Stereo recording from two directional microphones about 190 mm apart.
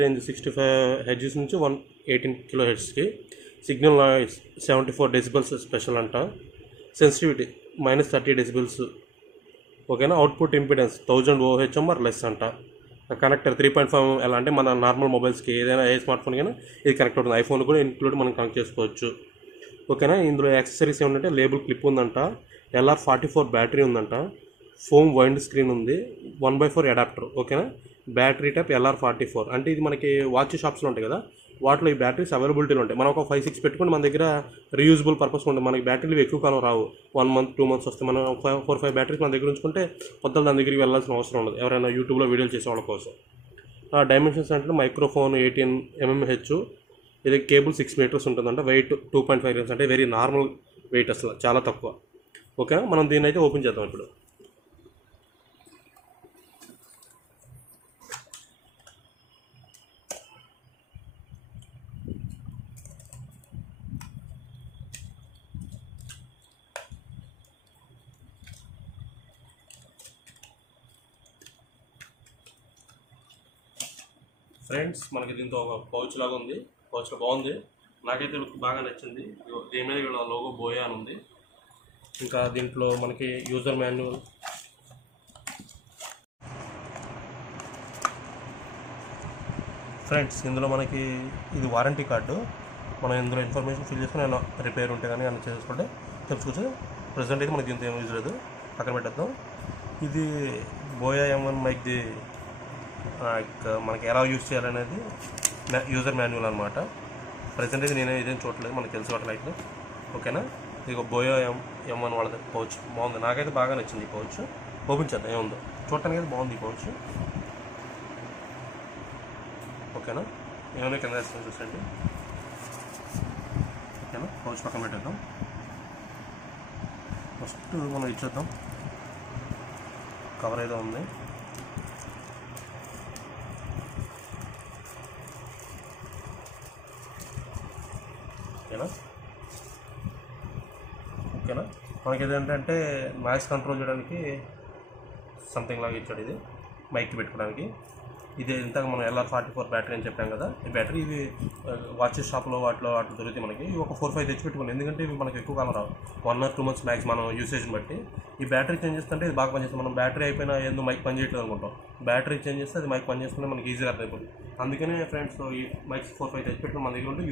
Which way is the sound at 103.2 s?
10° left (ahead or behind).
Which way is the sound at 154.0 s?
15° left (ahead or behind).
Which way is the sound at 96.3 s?
25° left (ahead or behind).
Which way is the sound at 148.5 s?
10° left (ahead or behind).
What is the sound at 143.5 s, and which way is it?
A man's voice, 10° left (ahead or behind).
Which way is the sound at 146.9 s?
10° left (ahead or behind).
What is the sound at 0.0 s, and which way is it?
A man's voice, 10° right (ahead or behind).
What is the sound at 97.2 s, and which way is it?
A man's voice, 5° left (ahead or behind).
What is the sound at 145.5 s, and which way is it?
Speech, 5° right (ahead or behind).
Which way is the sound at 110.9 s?
5° left (ahead or behind).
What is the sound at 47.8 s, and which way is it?
Speech, 20° right (ahead or behind).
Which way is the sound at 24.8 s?
15° right (ahead or behind).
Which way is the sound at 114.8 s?
10° left (ahead or behind).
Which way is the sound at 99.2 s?
10° left (ahead or behind).